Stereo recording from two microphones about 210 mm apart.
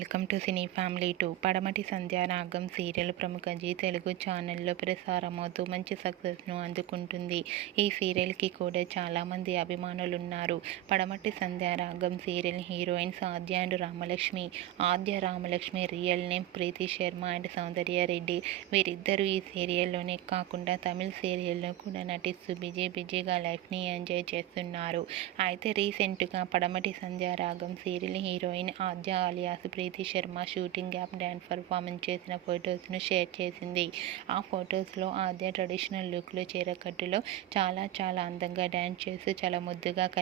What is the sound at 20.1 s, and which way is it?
Speech, 30° right (ahead or behind).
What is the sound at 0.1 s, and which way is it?
A woman's voice, 30° right (ahead or behind).